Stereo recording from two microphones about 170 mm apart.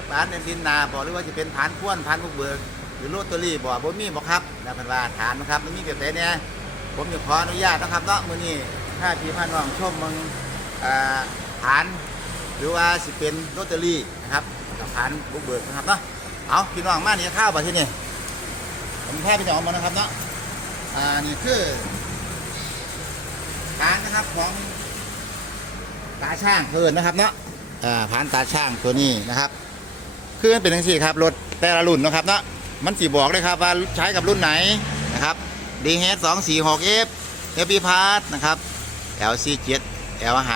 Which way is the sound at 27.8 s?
50° right (ahead or behind).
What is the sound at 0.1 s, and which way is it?
A man's voice, 5° right (ahead or behind).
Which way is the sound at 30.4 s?
10° right (ahead or behind).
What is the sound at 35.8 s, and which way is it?
Speech, centre (ahead or behind).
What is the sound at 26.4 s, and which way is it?
Speech, 85° right.